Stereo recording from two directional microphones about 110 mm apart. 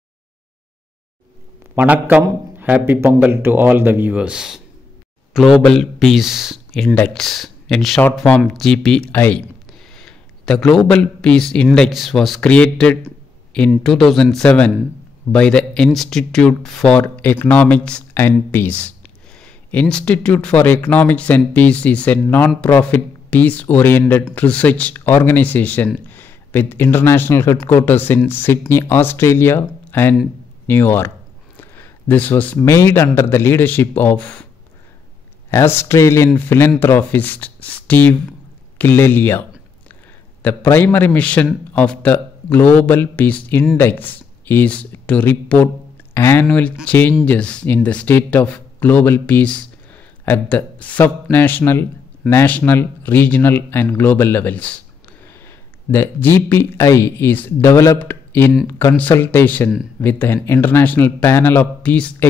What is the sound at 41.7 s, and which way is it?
A man's voice, 10° left (ahead or behind).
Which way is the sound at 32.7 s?
25° left (ahead or behind).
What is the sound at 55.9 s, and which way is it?
A man's voice, 25° left (ahead or behind).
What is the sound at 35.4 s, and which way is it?
Speech, 25° left (ahead or behind).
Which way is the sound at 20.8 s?
15° left (ahead or behind).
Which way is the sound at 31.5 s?
20° left (ahead or behind).